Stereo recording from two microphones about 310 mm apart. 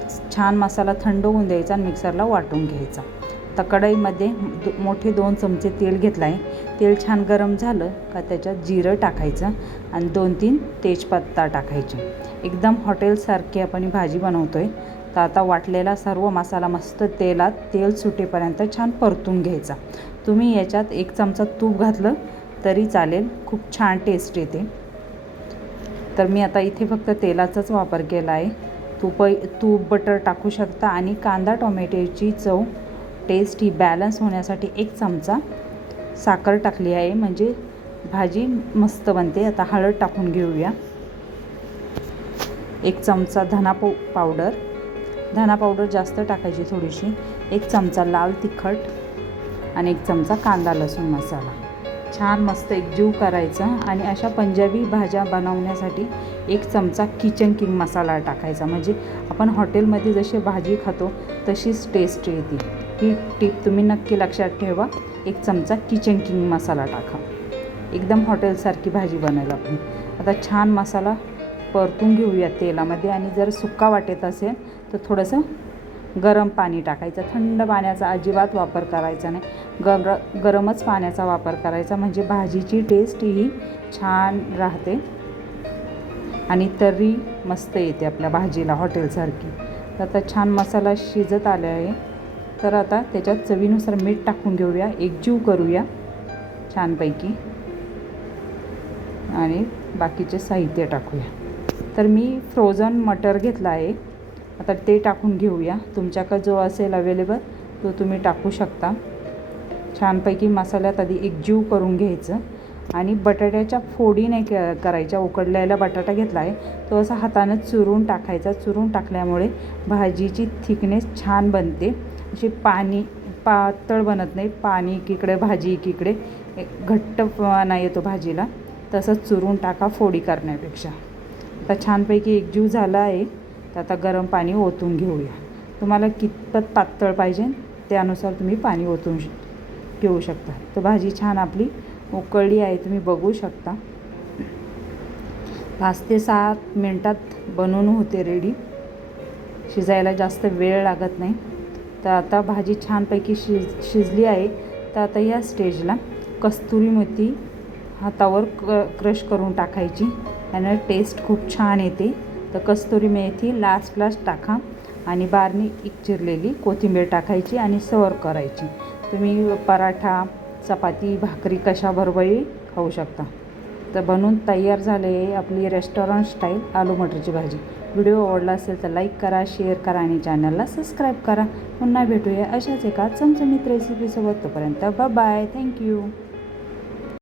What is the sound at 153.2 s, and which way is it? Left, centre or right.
A woman's voice, left.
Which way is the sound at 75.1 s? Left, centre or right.
Centre.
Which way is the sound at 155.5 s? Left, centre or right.
Left.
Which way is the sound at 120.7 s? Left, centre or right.
Left.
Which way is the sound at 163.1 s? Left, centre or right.
Left.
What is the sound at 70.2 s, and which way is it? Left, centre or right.
A woman's voice, centre.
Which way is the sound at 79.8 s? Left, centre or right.
Centre.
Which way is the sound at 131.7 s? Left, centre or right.
Centre.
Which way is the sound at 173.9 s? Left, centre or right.
Centre.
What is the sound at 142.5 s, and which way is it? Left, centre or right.
A woman's voice, centre.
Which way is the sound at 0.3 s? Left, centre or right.
Centre.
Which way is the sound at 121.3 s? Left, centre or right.
Centre.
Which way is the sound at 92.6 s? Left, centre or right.
Centre.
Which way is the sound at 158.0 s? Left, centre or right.
Centre.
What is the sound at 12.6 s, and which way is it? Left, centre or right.
A woman's voice, centre.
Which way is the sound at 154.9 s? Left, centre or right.
Centre.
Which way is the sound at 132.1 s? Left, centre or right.
Left.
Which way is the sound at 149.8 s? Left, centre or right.
Centre.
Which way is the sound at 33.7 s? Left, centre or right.
Centre.